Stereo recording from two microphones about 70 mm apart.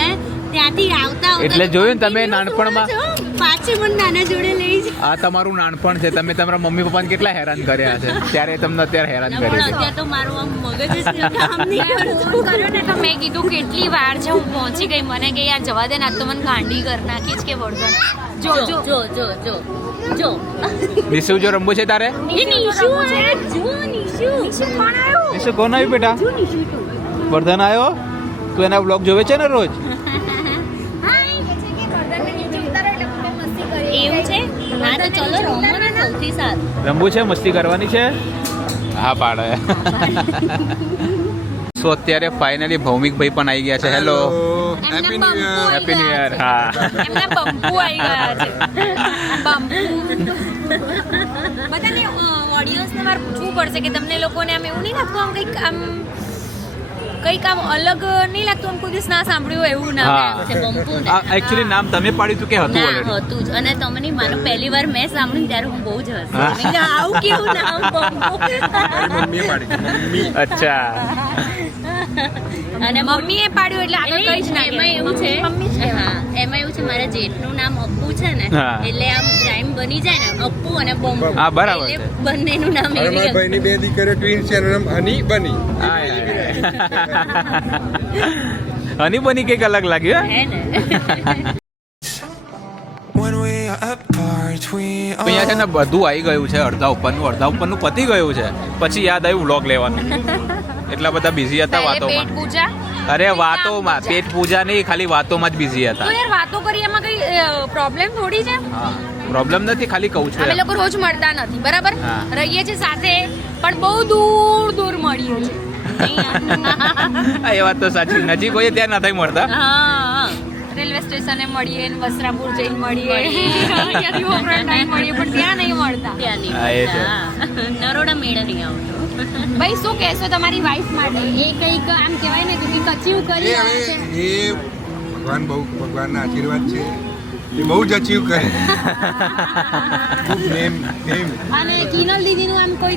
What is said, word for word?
ત્યાંથી આવતા એટલે જોયું ને તમે નાનપણમાં પાછી મને નાના જોડે લઈ જ આ તમારું નાનપણ છે. તમે તમારા મમ્મી પપ્પાને કેટલા હેરાન કર્યા છે ત્યારે તમને અત્યારે હેરાન કરી છે. અત્યારે તો મારું આમ મગજ જ કામ નહીં કરતું કર્યો ને તો મેં કીધું કેટલી વાર છે હું પહોંચી ગઈ. મને કે યાર જવા દે ને આ તો મને ગાંડી કર નાખી જ કે વળગન. જો જો જો જો જો જો નિશુ જો રમવું છે તારે? નિશુ જો નિશુ નિશુ કોણ આવ્યો? નિશુ કોણ આવ્યું બેટા? જો નિશુ તું વર્ધન આવ્યો. તું એના વ્લોગ જોવે છે ને રોજ? એવું છે? હા તો ચલો રમો ને સૌથી સારું. રમવું છે? મસ્તી કરવાની છે? હા પાડે. સો અત્યારે ફાઇનલી ભૌમિકભાઈ પણ આવી ગયા છે. Hello, happy new year. Happy new year. હા એમના બંપુ આવી ગયા છે. બંપુ બધાને ઓડિયન્સને મારે પૂછવું પડશે કે તમને લોકોને આમ એવું નહીં લાગતું આમ કંઈક આમ કંઈક આમ અલગ નહીં લાગતું? આમ કોઈ દિવસ ના સાંભળ્યું એવું નામ છે બંપુ. એકચ્યુઅલી નામ તમે પાડ્યું હતું કે હતું ઓલરેડી? હતું જ. અને તમને માનો પહેલી વાર મેં સાંભળ્યું ત્યારે હું બહુ જ હસી. આવું કેવું નામ બંપુ? મમ્મીએ પાડ્યું. અચ્છા. અને મમ્મીએ પાડ્યું એટલે આગળ કઈ જ ના. એમાં એવું છે હા એમાં એવું છે મારા જેઠનું નામ અપ્પુ છે ને એટલે આમ રાઈમ બની જાય ને અપ્પુ અને બંપુ. હા બરાબર છે. બંનેનું નામ એવું. મારા ભાઈની બે દીકરીઓ ટ્વિન્સ છે એનું નામ હની બની. હની બની કઈક અલગ લાગ્યું હે ને. અહીંયા છે ને બધું આવી ગયું છે. અડધા ઉપરનું અડધા ઉપરનું પતી ગયું છે. પછી યાદ આવ્યું વ્લોગ લેવાનું. એટલા બધા બિઝી હતા વાતોમાં. અરે વાતોમાં પેટ પૂજા નહીં ખાલી વાતોમાં જ બિઝી હતા. તો યાર વાતો કરી એમાં કઈ પ્રોબ્લેમ થોડી છે? હા પ્રોબ્લેમ નથી ખાલી કહું છું. અમે લોકો રોજ મળતા નથી બરાબર, રહીએ છીએ સાથે પણ બહુ દૂર દૂર મળીએ છીએ. એ વાત તો સાચી. નજીક હોય ત્યાં નથી મળતા. હા રેલવે સ્ટેશને મળીએ ને વસ્ત્રાપુર જઈને મળીએ મળીએ પણ ત્યાં નહીં મળતા. ત્યાં નહીં નરોડા મેળા નહીં આવતો. ભાઈ શું કહેશો તમારી વાઈફ માટે? એ કઈક આમ કહેવાય ને કે અચીવ કરી છે. એ ભગવાન બહુ ભગવાનના આશીર્વાદ છે. એ બહુ જ અચીવ કરે. અને કિનલ દીદીનું આમ કોઈ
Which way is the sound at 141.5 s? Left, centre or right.
Right.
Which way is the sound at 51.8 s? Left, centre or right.
Right.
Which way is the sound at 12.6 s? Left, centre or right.
Right.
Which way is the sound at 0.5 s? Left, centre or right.
Centre.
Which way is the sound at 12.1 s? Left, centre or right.
Right.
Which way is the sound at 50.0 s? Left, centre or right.
Right.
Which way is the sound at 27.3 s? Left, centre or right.
Centre.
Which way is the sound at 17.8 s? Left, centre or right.
Left.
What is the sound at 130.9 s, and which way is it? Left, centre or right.
Speech, right.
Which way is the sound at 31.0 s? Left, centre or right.
Left.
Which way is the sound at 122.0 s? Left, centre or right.
Centre.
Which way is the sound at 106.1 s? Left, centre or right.
Centre.